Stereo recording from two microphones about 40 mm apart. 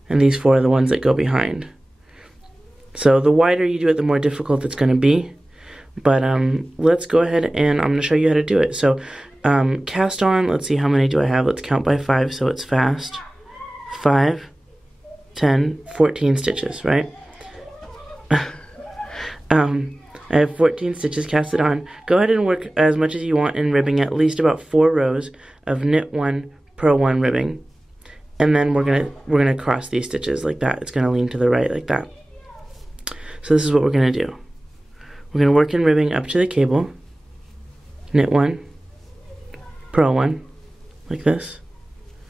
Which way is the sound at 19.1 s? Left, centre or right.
Centre.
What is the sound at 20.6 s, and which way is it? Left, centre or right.
Speech, right.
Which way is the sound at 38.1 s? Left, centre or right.
Centre.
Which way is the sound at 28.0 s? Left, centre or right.
Centre.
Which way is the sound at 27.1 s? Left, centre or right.
Centre.